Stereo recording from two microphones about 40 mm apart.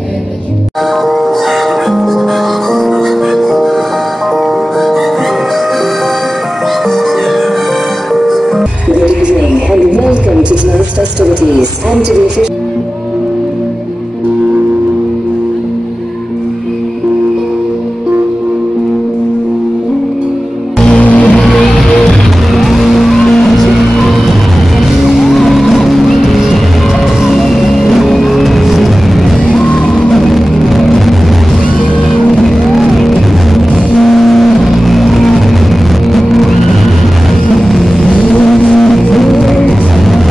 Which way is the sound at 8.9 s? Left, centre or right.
Right.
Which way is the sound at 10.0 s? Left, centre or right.
Right.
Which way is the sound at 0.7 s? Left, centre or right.
Centre.